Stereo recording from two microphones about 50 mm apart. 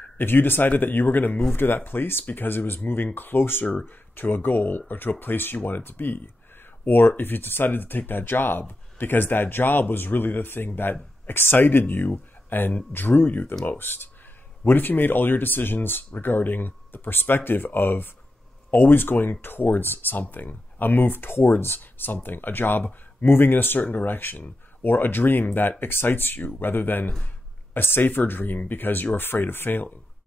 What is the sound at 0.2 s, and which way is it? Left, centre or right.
Speech, left.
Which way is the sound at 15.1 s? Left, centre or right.
Left.